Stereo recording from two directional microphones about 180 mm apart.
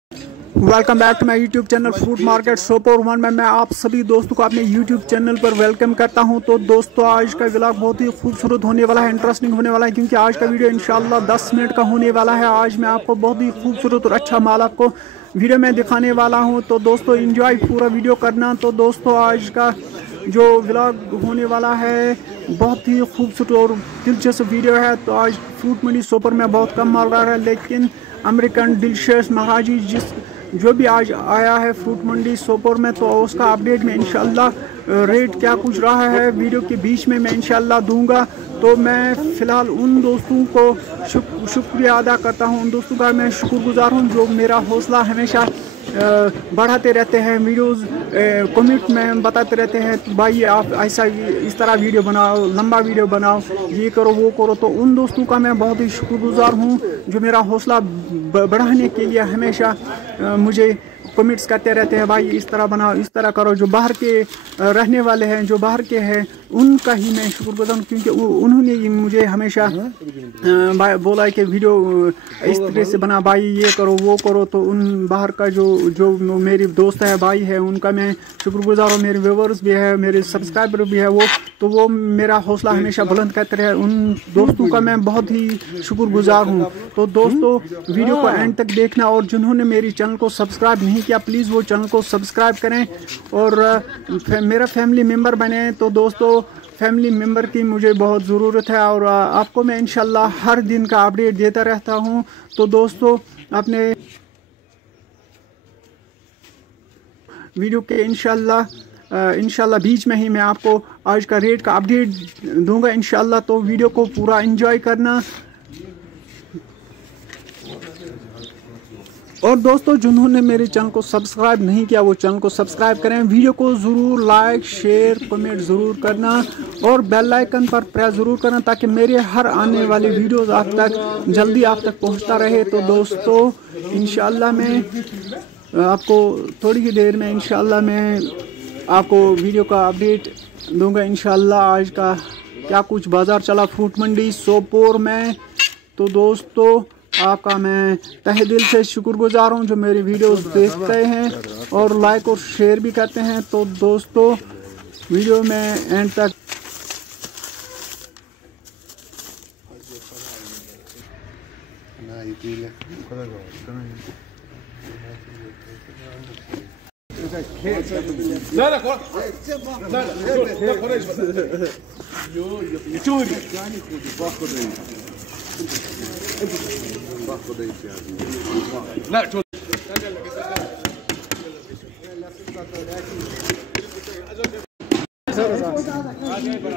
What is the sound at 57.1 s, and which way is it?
Speech, 35° right (ahead or behind).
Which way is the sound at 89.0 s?
30° right (ahead or behind).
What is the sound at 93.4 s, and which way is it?
A man's voice, 35° right (ahead or behind).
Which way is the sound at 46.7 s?
30° right (ahead or behind).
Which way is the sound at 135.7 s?
35° right (ahead or behind).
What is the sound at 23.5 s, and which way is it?
Speech, 30° right (ahead or behind).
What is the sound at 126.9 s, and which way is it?
Speech, 35° right (ahead or behind).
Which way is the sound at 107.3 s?
25° right (ahead or behind).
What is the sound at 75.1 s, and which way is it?
Speech, 25° right (ahead or behind).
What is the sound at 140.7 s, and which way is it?
Speech, 30° right (ahead or behind).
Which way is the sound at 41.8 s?
35° right (ahead or behind).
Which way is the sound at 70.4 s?
30° right (ahead or behind).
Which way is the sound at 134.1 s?
35° right (ahead or behind).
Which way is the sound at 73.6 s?
40° right (ahead or behind).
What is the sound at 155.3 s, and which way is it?
Speech, 30° right (ahead or behind).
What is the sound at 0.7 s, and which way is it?
A man's voice, 55° right (ahead or behind).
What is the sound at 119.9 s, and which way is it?
Speech, 45° right (ahead or behind).